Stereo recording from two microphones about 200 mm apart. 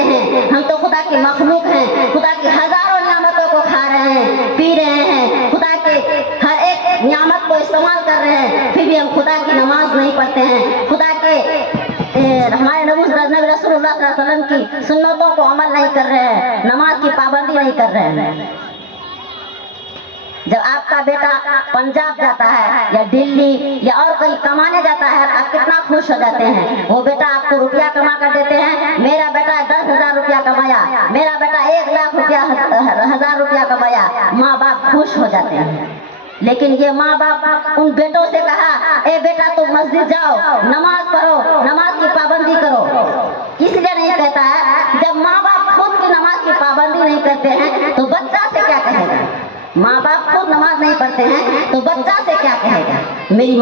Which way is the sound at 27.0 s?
55° right (ahead or behind).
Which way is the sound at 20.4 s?
55° right (ahead or behind).